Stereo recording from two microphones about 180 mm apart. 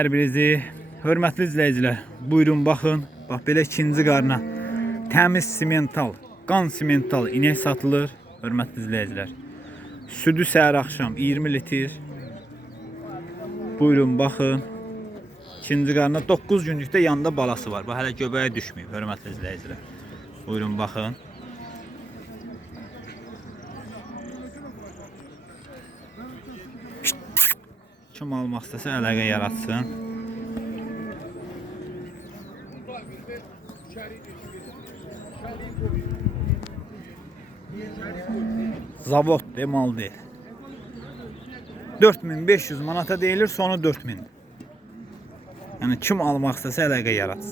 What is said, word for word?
Hər birinizi, hörmətli izləyicilər, buyurun baxın. Bax belə ikinci qarına təmiz simental, qan simental inek satılır. Hörmətli izləyicilər. Südü səhər axşam iyirmi litr. Buyurun baxın. İkinci qarına doqquz günlükdə yanında balası var. Bax hələ göbəyə düşməyib, hörmətli izləyicilər. Buyurun baxın. Kim almaq istəsə əlaqə yaratsın. Zavod demal deyil. dörd min beş yüz manata deyilir, sonu dörd min. Yəni kim almaq istəsə əlaqə yaratsın.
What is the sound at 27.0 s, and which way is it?
Rodents, 15° left (ahead or behind).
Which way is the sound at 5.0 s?
15° left (ahead or behind).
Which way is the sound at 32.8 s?
50° left (ahead or behind).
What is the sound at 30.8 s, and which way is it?
Run, 50° left (ahead or behind).